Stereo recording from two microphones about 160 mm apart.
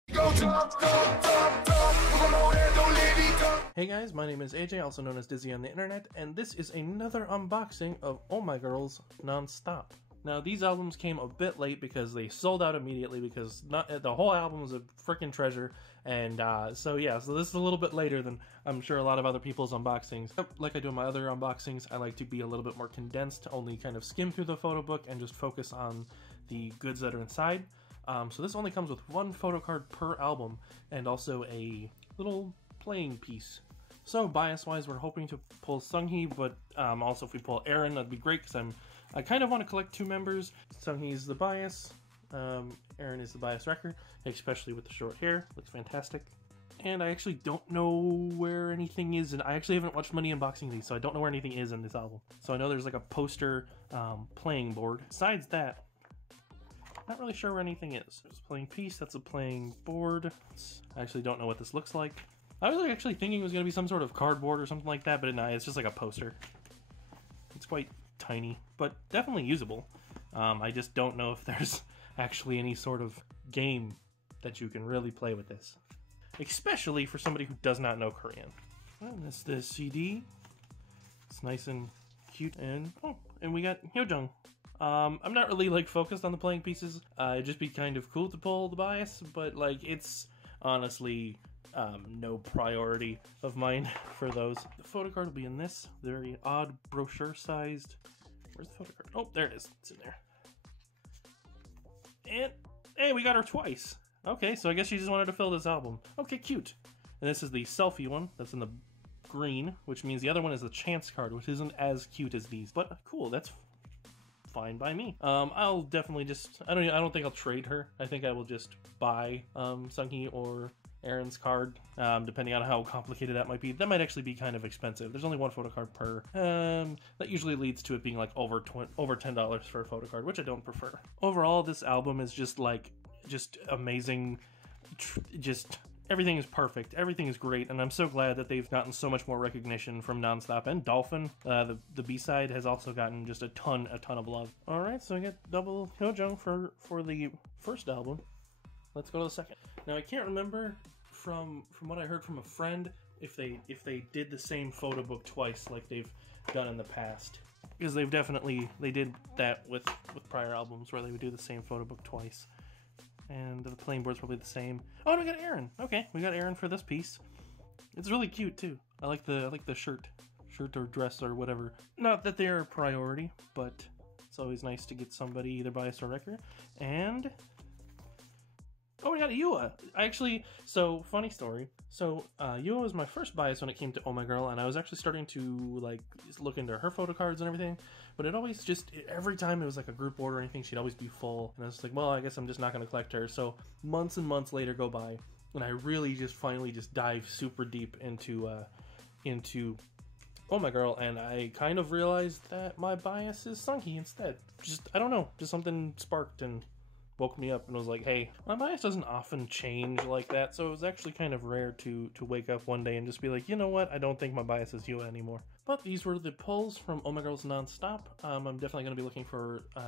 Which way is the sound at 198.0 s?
40° left (ahead or behind).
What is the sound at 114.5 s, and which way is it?
Speech, 45° left (ahead or behind).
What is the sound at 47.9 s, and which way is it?
Music, 25° left (ahead or behind).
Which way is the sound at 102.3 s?
45° left (ahead or behind).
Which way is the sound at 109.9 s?
45° left (ahead or behind).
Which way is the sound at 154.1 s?
45° left (ahead or behind).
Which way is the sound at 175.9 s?
45° left (ahead or behind).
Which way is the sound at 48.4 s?
35° left (ahead or behind).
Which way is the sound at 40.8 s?
20° left (ahead or behind).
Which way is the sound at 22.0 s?
30° left (ahead or behind).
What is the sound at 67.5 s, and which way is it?
Speech, 45° left (ahead or behind).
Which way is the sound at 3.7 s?
25° left (ahead or behind).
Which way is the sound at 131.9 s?
50° left (ahead or behind).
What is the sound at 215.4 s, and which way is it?
Speech, 30° left (ahead or behind).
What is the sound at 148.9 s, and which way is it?
Speech, 30° left (ahead or behind).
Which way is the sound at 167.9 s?
45° left (ahead or behind).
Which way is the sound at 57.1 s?
40° left (ahead or behind).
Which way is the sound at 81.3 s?
45° left (ahead or behind).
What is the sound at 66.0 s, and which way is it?
Speech, 45° left (ahead or behind).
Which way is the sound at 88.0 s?
35° left (ahead or behind).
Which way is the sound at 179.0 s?
50° left (ahead or behind).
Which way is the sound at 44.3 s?
35° left (ahead or behind).